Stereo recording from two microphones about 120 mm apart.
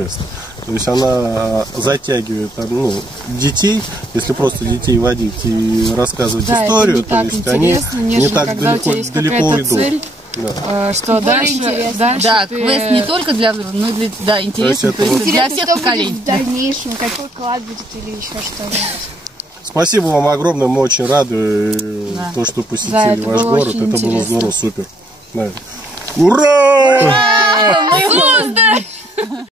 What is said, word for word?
То есть она затягивает, ну, детей, если просто детей водить и рассказывать да, историю, то есть они не так далеко, далеко идут. Цель, да. Что дальше, дальше да, ты... квест не только для взрослых, но и для да, интересно, то есть вот... для всех поколений. В дальнейшем, какой клад будет или еще что-нибудь. Спасибо вам огромное, мы очень рады, да. то, что посетили да, ваш город, это интересно. Было здорово, супер. Да. Ура! Ура! Мы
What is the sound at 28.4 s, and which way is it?
Speech, 65° right (ahead or behind).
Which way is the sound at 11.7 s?
65° right (ahead or behind).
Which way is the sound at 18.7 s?
65° right (ahead or behind).